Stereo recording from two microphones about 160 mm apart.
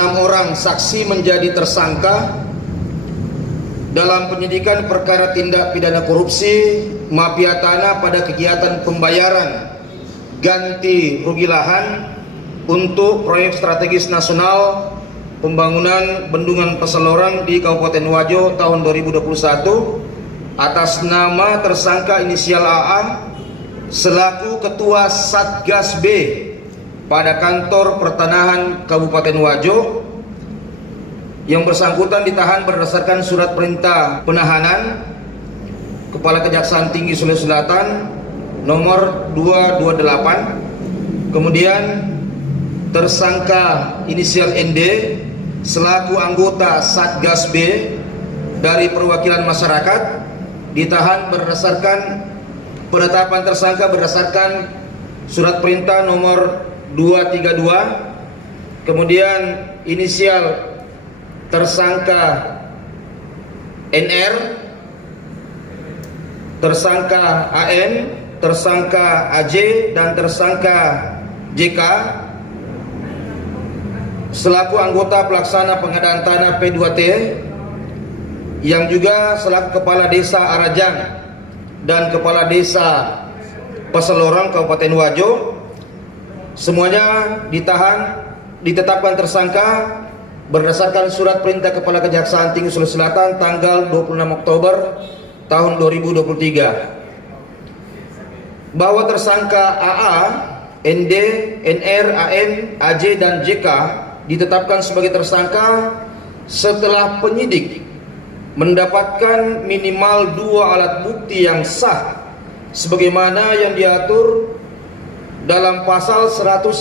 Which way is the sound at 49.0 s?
45° left (ahead or behind).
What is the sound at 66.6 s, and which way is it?
Speech, 45° left (ahead or behind).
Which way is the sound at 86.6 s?
45° left (ahead or behind).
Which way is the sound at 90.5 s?
45° left (ahead or behind).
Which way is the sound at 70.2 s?
45° left (ahead or behind).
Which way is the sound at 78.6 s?
45° left (ahead or behind).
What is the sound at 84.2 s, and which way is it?
A man's voice, 45° left (ahead or behind).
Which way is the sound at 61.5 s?
45° left (ahead or behind).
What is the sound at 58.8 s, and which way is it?
Speech, 45° left (ahead or behind).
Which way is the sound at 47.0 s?
45° left (ahead or behind).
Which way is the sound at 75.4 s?
45° left (ahead or behind).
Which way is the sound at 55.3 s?
50° left (ahead or behind).